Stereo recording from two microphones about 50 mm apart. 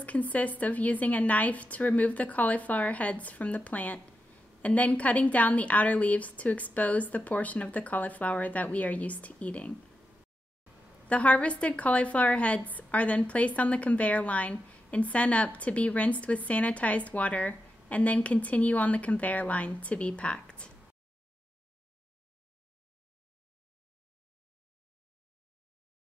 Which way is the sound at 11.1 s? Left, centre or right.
Left.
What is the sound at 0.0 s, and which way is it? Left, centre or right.
A woman's voice, left.